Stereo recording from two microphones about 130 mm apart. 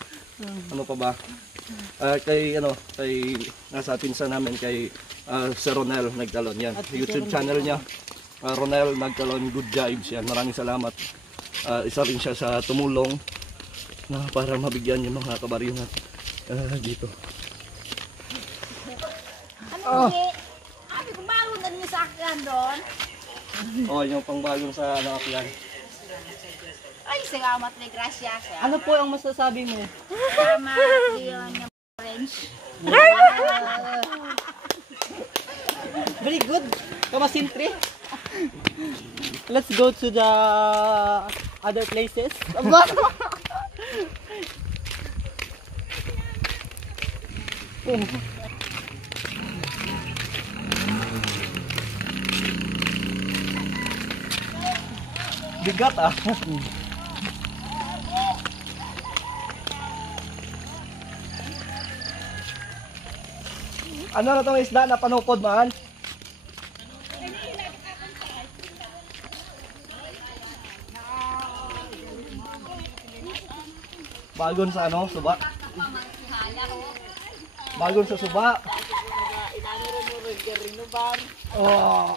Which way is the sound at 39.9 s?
40° right (ahead or behind).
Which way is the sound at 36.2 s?
75° right (ahead or behind).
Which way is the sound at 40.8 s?
45° right (ahead or behind).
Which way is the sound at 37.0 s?
55° right (ahead or behind).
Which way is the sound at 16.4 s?
25° right (ahead or behind).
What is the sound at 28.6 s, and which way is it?
Speech, 70° right (ahead or behind).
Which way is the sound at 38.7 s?
5° right (ahead or behind).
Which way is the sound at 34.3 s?
60° right (ahead or behind).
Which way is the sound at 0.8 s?
20° right (ahead or behind).